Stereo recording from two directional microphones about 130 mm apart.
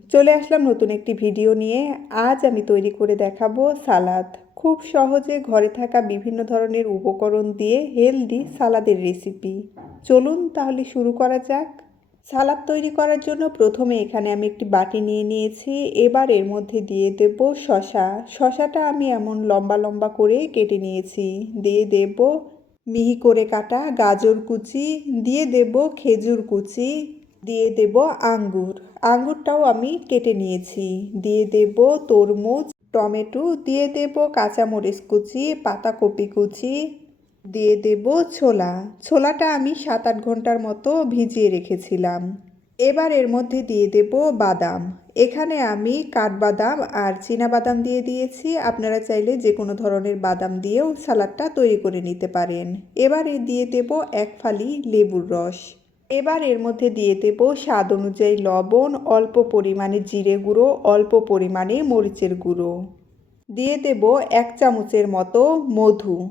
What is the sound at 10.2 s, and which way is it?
A woman's voice, 15° left (ahead or behind).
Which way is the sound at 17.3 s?
15° left (ahead or behind).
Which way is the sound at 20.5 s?
55° left (ahead or behind).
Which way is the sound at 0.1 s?
15° left (ahead or behind).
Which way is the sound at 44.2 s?
20° left (ahead or behind).